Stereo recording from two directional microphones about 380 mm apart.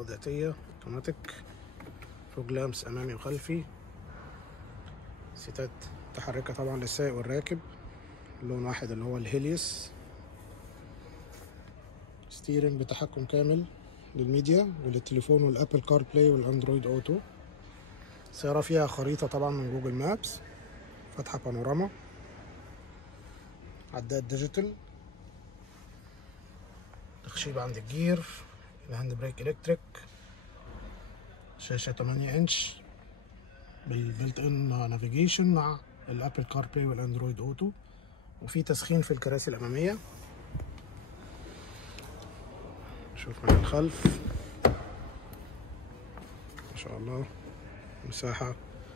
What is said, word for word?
ذاتية اوتوماتيك، فوج لامس امامي وخلفي، سيتات متحركة طبعا للسائق والراكب، لون واحد اللي هو الهيليوس، ستيرنج بتحكم كامل للميديا وللتليفون والابل كار بلاي والاندرويد اوتو. السيارة فيها خريطة طبعا من جوجل مابس، فتحة بانوراما، عداد ديجيتال، تخشيب عند الجير، الهاند بريك الكتريك، شاشة تمانية انش بالبلت ان نافيجيشن مع الابل كار بلاي والاندرويد اوتو، وفي تسخين في الكراسي الامامية. شوف من الخلف ما شاء الله مساحة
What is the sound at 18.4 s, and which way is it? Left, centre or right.
Speech, centre.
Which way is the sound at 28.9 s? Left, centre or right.
Centre.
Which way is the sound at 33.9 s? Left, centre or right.
Centre.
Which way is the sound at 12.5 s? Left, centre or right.
Centre.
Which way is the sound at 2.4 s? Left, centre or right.
Centre.